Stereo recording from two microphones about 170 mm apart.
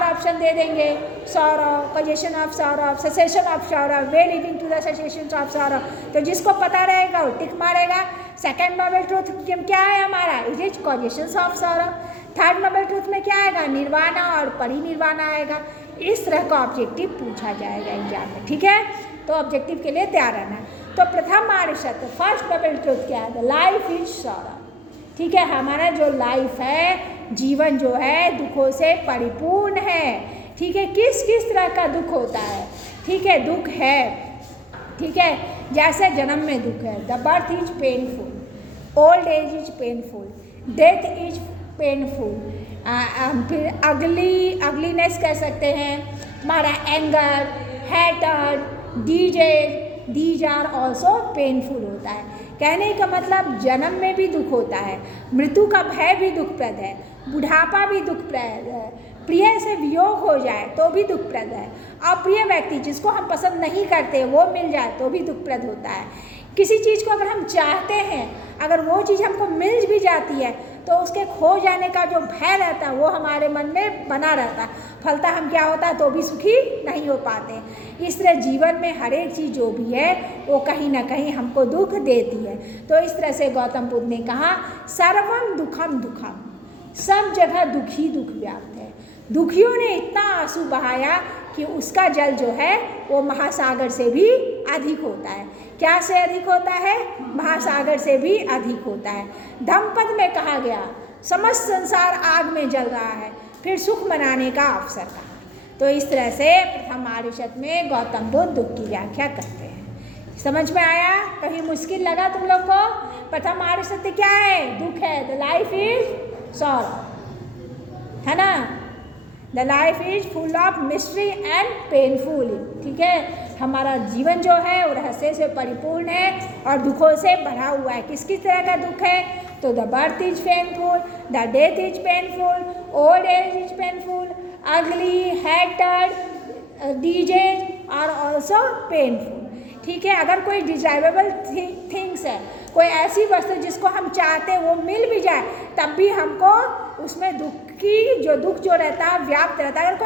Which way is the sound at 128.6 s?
10° right (ahead or behind).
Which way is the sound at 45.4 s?
60° left (ahead or behind).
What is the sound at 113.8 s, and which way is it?
A woman's voice, 10° right (ahead or behind).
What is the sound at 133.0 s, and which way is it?
A woman's voice, 55° left (ahead or behind).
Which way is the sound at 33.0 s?
55° left (ahead or behind).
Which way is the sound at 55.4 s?
10° right (ahead or behind).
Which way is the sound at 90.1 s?
60° left (ahead or behind).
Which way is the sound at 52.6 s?
60° left (ahead or behind).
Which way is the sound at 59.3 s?
55° left (ahead or behind).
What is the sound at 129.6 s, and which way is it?
A woman's voice, 55° left (ahead or behind).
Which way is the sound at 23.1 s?
55° left (ahead or behind).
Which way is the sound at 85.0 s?
10° right (ahead or behind).